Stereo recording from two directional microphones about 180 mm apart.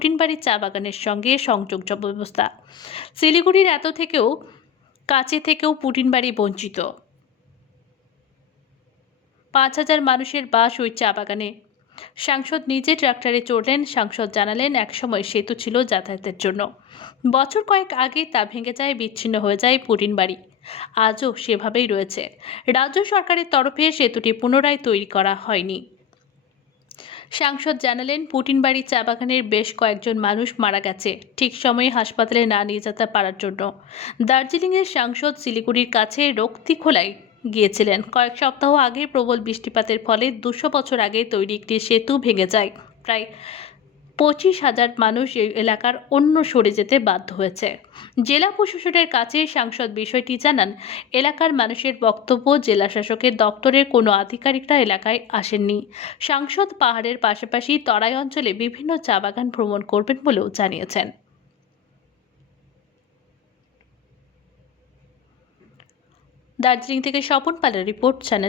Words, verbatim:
দক্ষিণবাড়ির চা বাগানের সঙ্গে সংযোগ ব্যবস্থা। শিলিগুড়ির এত থেকেও কাছে থেকেও পুটিনবাড়ি বঞ্চিত। পাঁচ হাজার মানুষের বাস ওই চা বাগানে। সাংসদ নিজে ট্রাক্টরে চড়লেন। সাংসদ জানালেন, একসময় সেতু ছিল যাতায়াতের জন্য। বছর কয়েক আগে তা ভেঙে যায়, বিচ্ছিন্ন হয়ে যায় পুটিনবাড়ি। আজও সেভাবেই রয়েছে। রাজ্য সরকারের তরফে সেতুটি পুনরায় তৈরি করা হয়নি। সাংসদ জানালেন, পুটিনবাড়ি চা বাগানের বেশ কয়েকজন মানুষ মারা গেছে ঠিক সময়ে হাসপাতালে না নিয়ে যেতে পারার জন্য। দার্জিলিংয়ের সাংসদ শিলিগুড়ির কাছে রক্তিখোলায় গিয়েছিলেন। কয়েক সপ্তাহ আগে প্রবল বৃষ্টিপাতের ফলে দুশো বছর আগে তৈরি একটি সেতু ভেঙে যায়। প্রায় পঁচিশ হাজার মানুষ এই এলাকার অন্য সরে যেতে বাধ্য হয়েছে। জেলা প্রশাসনের কাছে সাংসদ বিষয়টি জানান। এলাকার মানুষের বক্তব্য, জেলা শাসকের দপ্তরের কোনো আধিকারিকরা এলাকায় আসেননি। সাংসদ পাহাড়ের পাশাপাশি তরাই অঞ্চলে বিভিন্ন চা বাগান ভ্রমণ করবেন বলেও জানিয়েছেন। দার্জিলিং থেকে স্বপন পালের রিপোর্ট, চ্যানেল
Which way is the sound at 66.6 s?
30° left (ahead or behind).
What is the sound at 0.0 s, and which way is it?
A woman's voice, 30° left (ahead or behind).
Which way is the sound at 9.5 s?
35° left (ahead or behind).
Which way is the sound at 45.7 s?
35° left (ahead or behind).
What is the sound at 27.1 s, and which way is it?
A woman's voice, 30° left (ahead or behind).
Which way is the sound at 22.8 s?
30° left (ahead or behind).